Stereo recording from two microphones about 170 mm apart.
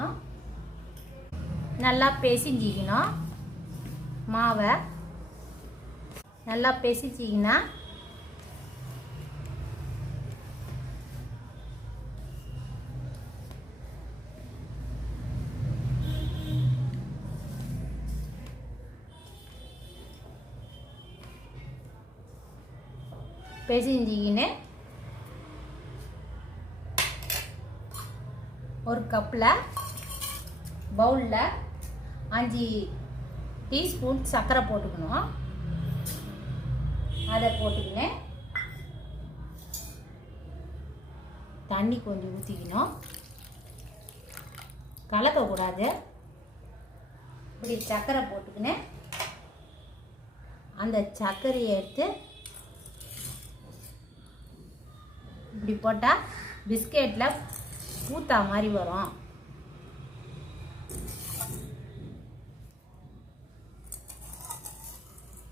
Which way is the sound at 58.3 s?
10° left (ahead or behind).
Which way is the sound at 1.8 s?
10° left (ahead or behind).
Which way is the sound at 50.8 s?
25° left (ahead or behind).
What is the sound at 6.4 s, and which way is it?
A woman's voice, 15° left (ahead or behind).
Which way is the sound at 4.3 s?
10° left (ahead or behind).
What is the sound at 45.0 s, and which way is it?
Speech, 40° left (ahead or behind).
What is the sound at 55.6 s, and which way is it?
A woman's voice, centre (ahead or behind).